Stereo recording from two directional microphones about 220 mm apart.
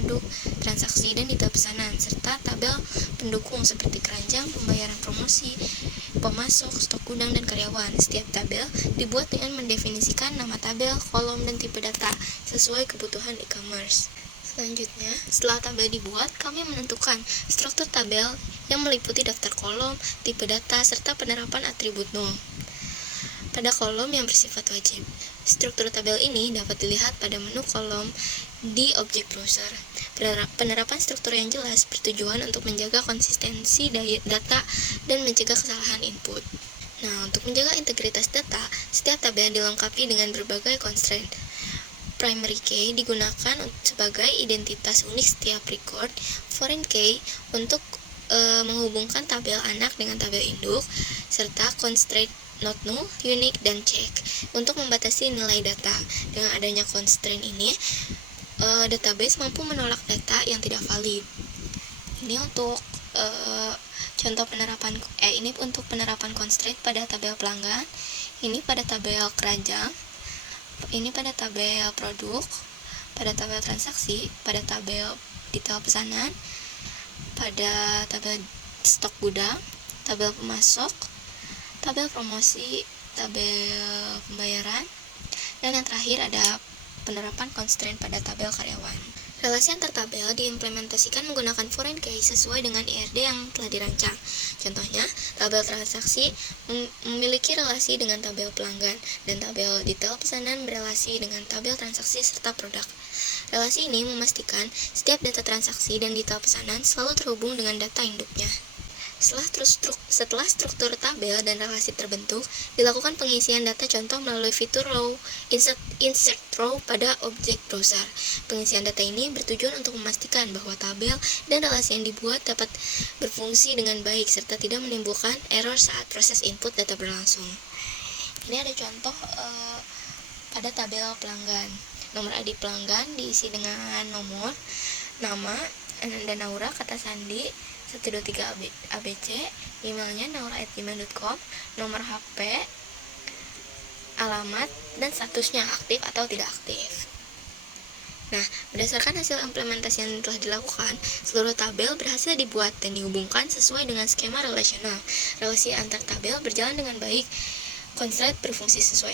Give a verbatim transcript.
produk, transaksi, dan detail pesanan, serta tabel pendukung seperti keranjang, pembayaran promosi, pemasok, stok gudang, dan karyawan. Setiap tabel dibuat dengan mendefinisikan nama tabel, kolom, dan tipe data sesuai kebutuhan e-commerce. Selanjutnya, setelah tabel dibuat, kami menentukan struktur tabel yang meliputi daftar kolom, tipe data, serta penerapan atribut null pada kolom yang bersifat wajib. Struktur tabel ini dapat dilihat pada menu kolom di objek browser. Penerapan struktur yang jelas bertujuan untuk menjaga konsistensi data dan mencegah kesalahan input. Nah, untuk menjaga integritas data, setiap tabel dilengkapi dengan berbagai constraint. Primary key digunakan sebagai identitas unik setiap record, foreign key untuk e, menghubungkan tabel anak dengan tabel induk, serta constraint not null, unique, dan check untuk membatasi nilai data. Dengan adanya constraint ini, e, database mampu menolak data yang tidak valid. Ini untuk e, contoh penerapan eh ini untuk penerapan constraint pada tabel pelanggan, ini pada tabel keranjang, ini pada tabel produk, pada tabel transaksi, pada tabel detail pesanan, pada tabel stok gudang, tabel pemasok, tabel promosi, tabel pembayaran, dan yang terakhir ada penerapan constraint pada tabel karyawan. Relasi antar tabel diimplementasikan menggunakan foreign key sesuai dengan I R D yang telah dirancang. Contohnya, tabel transaksi memiliki relasi dengan tabel pelanggan, dan tabel detail pesanan berelasi dengan tabel transaksi serta produk. Relasi ini memastikan setiap data transaksi dan detail pesanan selalu terhubung dengan data induknya. Setelah, struk, setelah struktur tabel dan relasi terbentuk, dilakukan pengisian data contoh melalui fitur row insert, insert row pada objek browser. Pengisian data ini bertujuan untuk memastikan bahwa tabel dan relasi yang dibuat dapat berfungsi dengan baik serta tidak menimbulkan error saat proses input data berlangsung. Ini ada contoh uh, pada tabel pelanggan. Nomor I D pelanggan diisi dengan nomor, nama, dan Naura, kata sandi, satu dua tiga A B C, emailnya naura at gmail dot com, nomor H P, alamat, dan statusnya aktif atau tidak aktif. Nah, berdasarkan hasil implementasi yang telah dilakukan, seluruh tabel berhasil dibuat dan dihubungkan sesuai dengan skema relasional. Relasi antar tabel berjalan dengan baik, constraint berfungsi sesuai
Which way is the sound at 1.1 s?
15° right (ahead or behind).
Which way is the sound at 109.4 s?
15° right (ahead or behind).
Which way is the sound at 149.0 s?
15° right (ahead or behind).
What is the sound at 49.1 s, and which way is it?
A woman's voice, 20° right (ahead or behind).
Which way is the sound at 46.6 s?
15° right (ahead or behind).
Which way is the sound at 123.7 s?
15° right (ahead or behind).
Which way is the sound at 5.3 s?
5° left (ahead or behind).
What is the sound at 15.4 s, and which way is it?
Speech, 10° right (ahead or behind).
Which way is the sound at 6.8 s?
15° right (ahead or behind).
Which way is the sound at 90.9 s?
15° right (ahead or behind).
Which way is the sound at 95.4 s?
15° right (ahead or behind).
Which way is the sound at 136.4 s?
15° right (ahead or behind).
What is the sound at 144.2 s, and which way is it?
A woman's voice, 10° right (ahead or behind).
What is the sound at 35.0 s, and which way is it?
A woman's voice, 15° right (ahead or behind).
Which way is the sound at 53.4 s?
20° right (ahead or behind).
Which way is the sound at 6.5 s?
Centre (ahead or behind).